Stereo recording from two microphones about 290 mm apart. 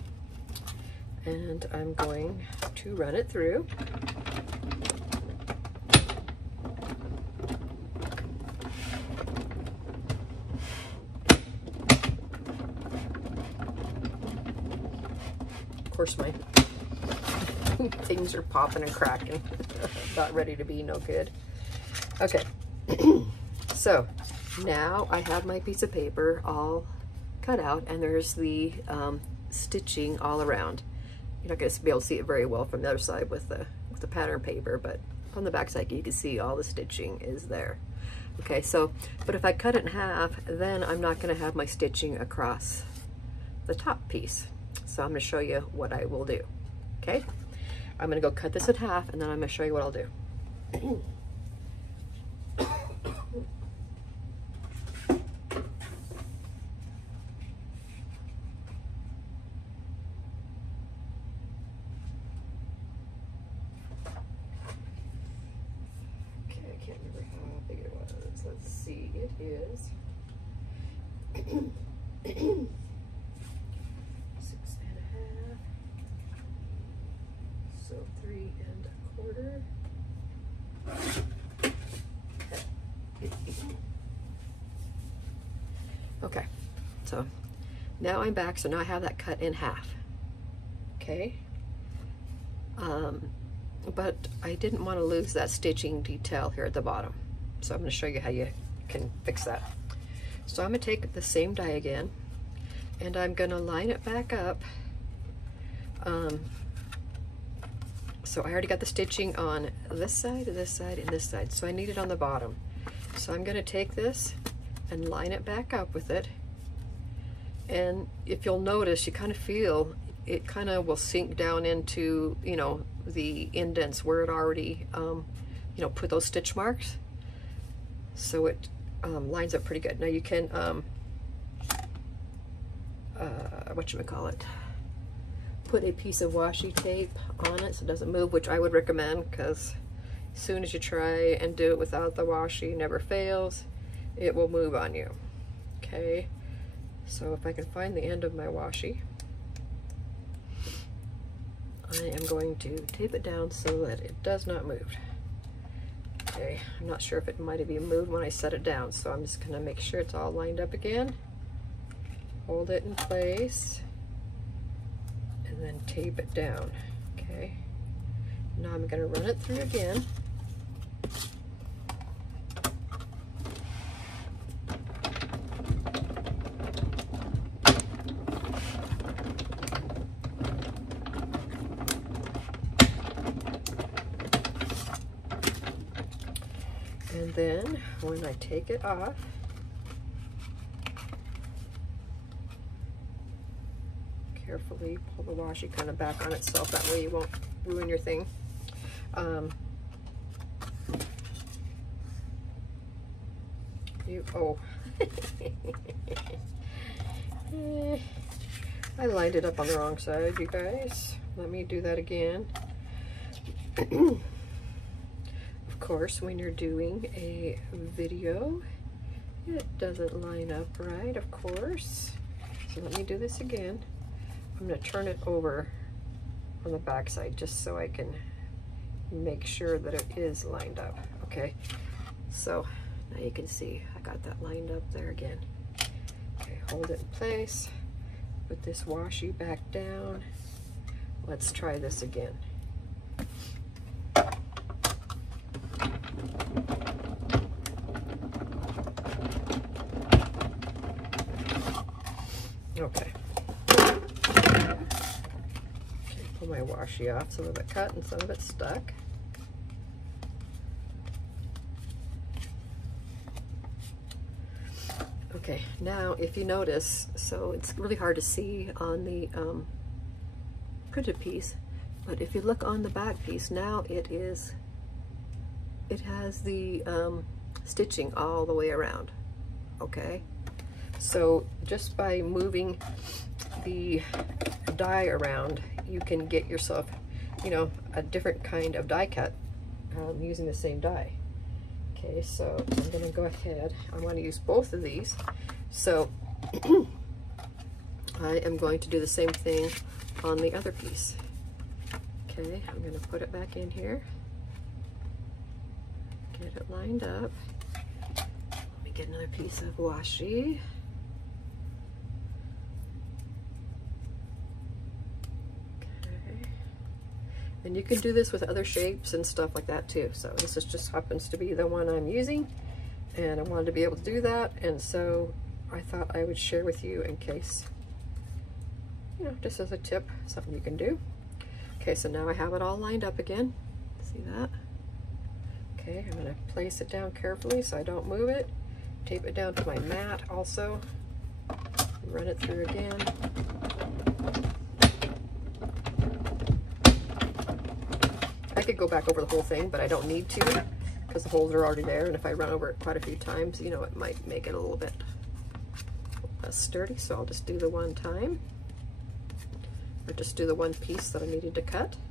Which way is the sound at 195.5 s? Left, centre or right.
Centre.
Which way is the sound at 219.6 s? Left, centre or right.
Centre.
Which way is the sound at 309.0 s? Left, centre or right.
Centre.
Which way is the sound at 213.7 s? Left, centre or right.
Centre.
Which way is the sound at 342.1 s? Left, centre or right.
Centre.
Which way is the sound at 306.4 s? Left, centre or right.
Centre.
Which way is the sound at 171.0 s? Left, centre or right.
Centre.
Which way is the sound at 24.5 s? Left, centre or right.
Centre.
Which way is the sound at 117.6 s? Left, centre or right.
Centre.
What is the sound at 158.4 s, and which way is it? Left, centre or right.
Speech, centre.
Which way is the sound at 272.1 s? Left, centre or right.
Centre.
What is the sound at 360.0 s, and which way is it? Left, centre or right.
Speech, centre.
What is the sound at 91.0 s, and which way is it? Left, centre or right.
Speech, centre.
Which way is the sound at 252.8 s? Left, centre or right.
Centre.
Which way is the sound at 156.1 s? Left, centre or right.
Centre.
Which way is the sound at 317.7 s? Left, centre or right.
Centre.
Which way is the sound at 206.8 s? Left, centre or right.
Centre.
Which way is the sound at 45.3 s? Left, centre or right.
Centre.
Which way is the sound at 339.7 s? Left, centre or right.
Centre.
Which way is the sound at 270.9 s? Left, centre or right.
Centre.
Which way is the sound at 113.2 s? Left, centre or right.
Centre.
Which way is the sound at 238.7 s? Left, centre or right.
Centre.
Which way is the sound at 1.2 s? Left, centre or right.
Centre.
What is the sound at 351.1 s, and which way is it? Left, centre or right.
Speech, centre.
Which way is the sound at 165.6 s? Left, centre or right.
Centre.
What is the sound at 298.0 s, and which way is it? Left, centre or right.
Speech, centre.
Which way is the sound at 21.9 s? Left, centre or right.
Centre.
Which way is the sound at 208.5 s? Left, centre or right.
Centre.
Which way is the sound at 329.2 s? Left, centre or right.
Centre.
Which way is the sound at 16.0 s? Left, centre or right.
Centre.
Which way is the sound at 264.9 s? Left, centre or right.
Centre.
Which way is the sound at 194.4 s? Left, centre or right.
Centre.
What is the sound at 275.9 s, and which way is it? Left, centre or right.
Speech, centre.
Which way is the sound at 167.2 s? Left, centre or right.
Centre.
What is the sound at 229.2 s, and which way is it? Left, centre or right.
Speech, centre.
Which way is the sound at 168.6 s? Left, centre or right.
Centre.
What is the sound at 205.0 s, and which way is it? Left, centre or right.
Speech, centre.